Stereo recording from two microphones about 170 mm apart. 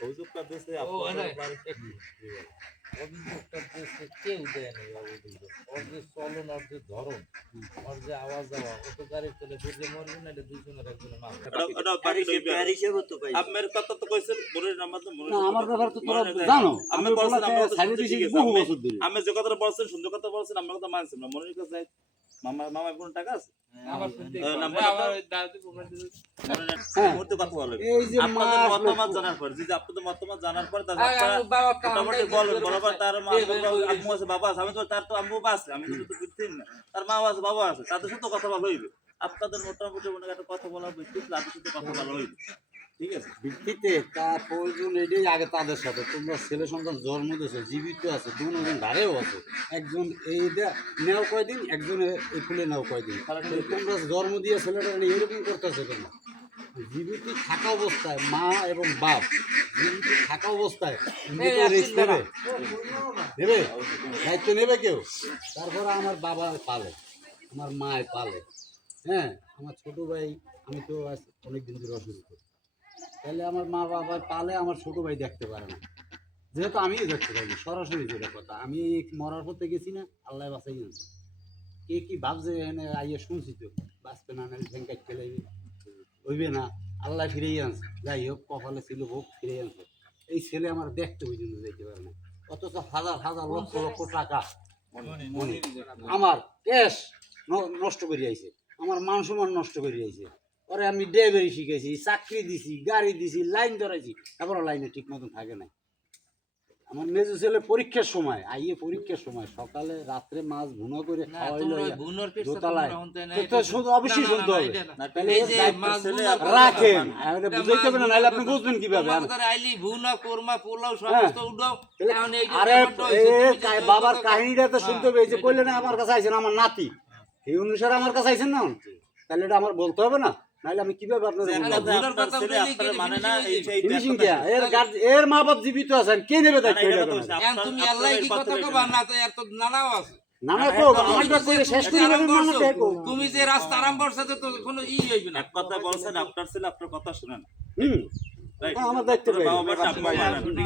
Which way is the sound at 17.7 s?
10° right (ahead or behind).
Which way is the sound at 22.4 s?
10° left (ahead or behind).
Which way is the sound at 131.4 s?
20° left (ahead or behind).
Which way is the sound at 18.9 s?
15° left (ahead or behind).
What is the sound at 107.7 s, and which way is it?
A man's voice, 10° right (ahead or behind).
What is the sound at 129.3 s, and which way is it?
A man's voice, 15° right (ahead or behind).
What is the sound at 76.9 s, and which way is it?
Speech, 40° left (ahead or behind).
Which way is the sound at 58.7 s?
50° right (ahead or behind).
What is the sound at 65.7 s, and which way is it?
Speech, 40° right (ahead or behind).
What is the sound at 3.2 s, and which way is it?
Speech, 45° left (ahead or behind).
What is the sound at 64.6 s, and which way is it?
Speech, 20° right (ahead or behind).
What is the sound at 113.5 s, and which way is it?
A man's voice, 15° right (ahead or behind).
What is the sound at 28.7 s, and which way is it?
A man's voice, 10° left (ahead or behind).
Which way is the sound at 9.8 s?
45° left (ahead or behind).